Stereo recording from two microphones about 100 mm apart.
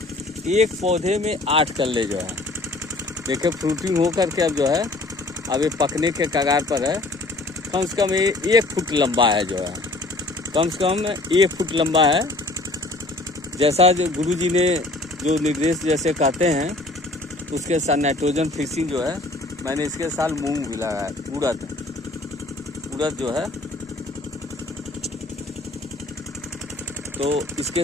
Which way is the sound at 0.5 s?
90° right.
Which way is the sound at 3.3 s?
40° right (ahead or behind).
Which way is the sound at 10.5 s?
65° right (ahead or behind).